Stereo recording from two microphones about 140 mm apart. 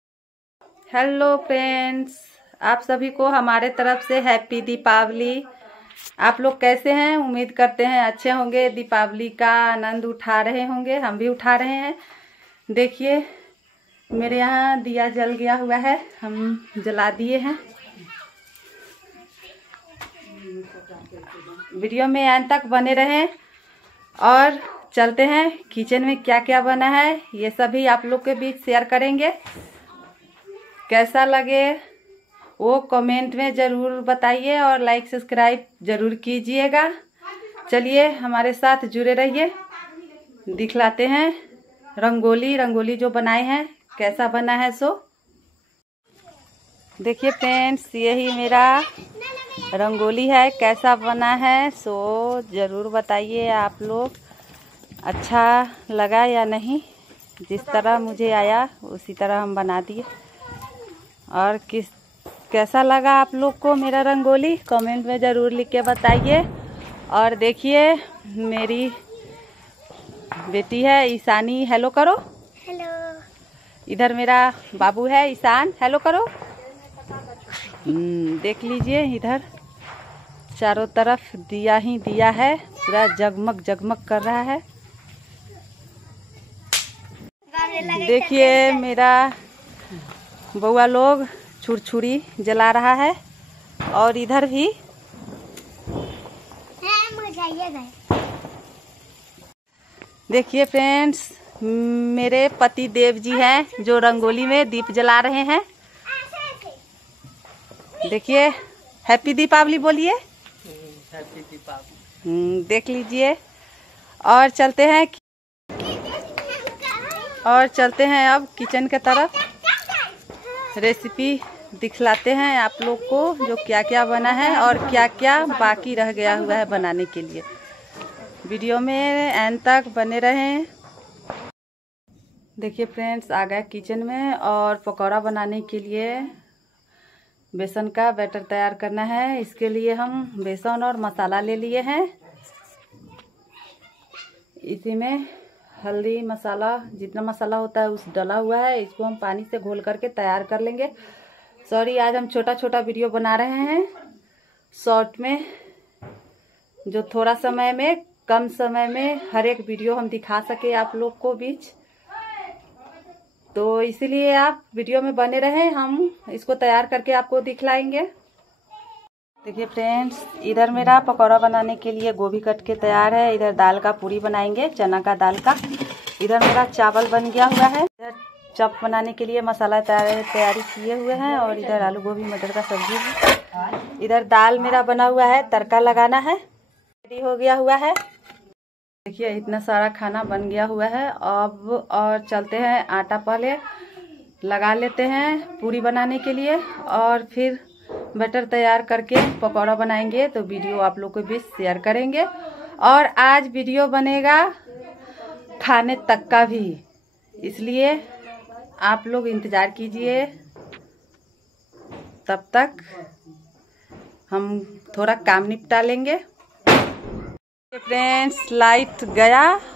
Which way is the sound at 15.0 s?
25° right (ahead or behind).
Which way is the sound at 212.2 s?
5° right (ahead or behind).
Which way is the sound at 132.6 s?
5° right (ahead or behind).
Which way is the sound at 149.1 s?
20° right (ahead or behind).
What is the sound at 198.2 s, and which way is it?
A woman's voice, centre (ahead or behind).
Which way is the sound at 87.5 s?
10° left (ahead or behind).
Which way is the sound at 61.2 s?
5° right (ahead or behind).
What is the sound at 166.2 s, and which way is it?
A woman's voice, 10° right (ahead or behind).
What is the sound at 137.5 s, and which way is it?
Speech, 5° right (ahead or behind).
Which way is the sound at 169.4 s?
Centre (ahead or behind).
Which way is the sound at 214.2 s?
5° right (ahead or behind).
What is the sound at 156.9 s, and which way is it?
A woman's voice, 10° right (ahead or behind).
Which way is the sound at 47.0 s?
5° right (ahead or behind).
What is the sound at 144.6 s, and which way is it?
Speech, 25° right (ahead or behind).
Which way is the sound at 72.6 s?
10° left (ahead or behind).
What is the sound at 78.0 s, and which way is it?
Speech, centre (ahead or behind).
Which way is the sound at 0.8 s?
Centre (ahead or behind).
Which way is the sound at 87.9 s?
5° left (ahead or behind).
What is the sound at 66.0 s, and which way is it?
A woman's voice, 5° right (ahead or behind).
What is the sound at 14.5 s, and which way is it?
Speech, 5° right (ahead or behind).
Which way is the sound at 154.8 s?
15° right (ahead or behind).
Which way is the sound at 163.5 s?
15° right (ahead or behind).